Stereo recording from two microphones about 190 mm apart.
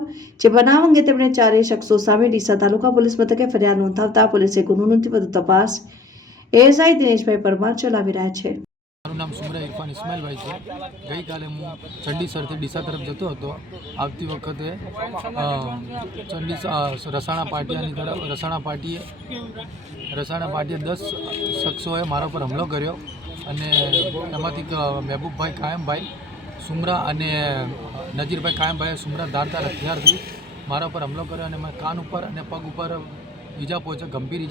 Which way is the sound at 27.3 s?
25° right (ahead or behind).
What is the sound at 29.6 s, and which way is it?
Speech, 60° right (ahead or behind).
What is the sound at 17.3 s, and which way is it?
Speech, 25° right (ahead or behind).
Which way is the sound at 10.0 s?
25° right (ahead or behind).